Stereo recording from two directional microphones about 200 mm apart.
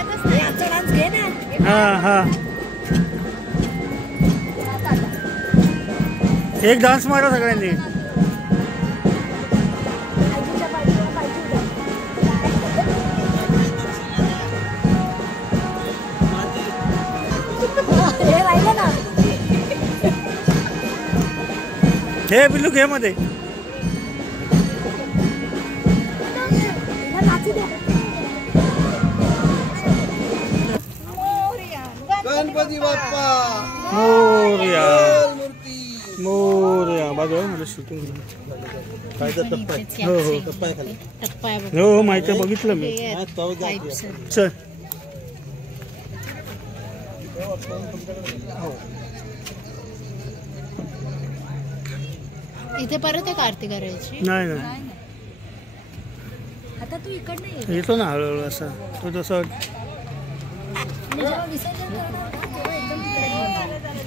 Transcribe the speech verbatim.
हा हा एक डान्स मारा सगळ्यांनी. हे बिल्लू घे मध्ये. गणपती बाप्पा मोरया मोरया. बाजूला मला शूटिंग काय तर टप्पा आहे. हो हो टप्पा आहे खाली. टप्पा आहे. हो माहिती आहे बघितलं मी. चल इथे परत एक आरती करायची. नाही नाही आता तू इकडनं येतो ना हळूहळू असा. तो तसं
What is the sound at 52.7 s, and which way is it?
Speech, 40° left (ahead or behind).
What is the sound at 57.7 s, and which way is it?
Speech, centre (ahead or behind).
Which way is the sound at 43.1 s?
35° right (ahead or behind).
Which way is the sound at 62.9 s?
25° left (ahead or behind).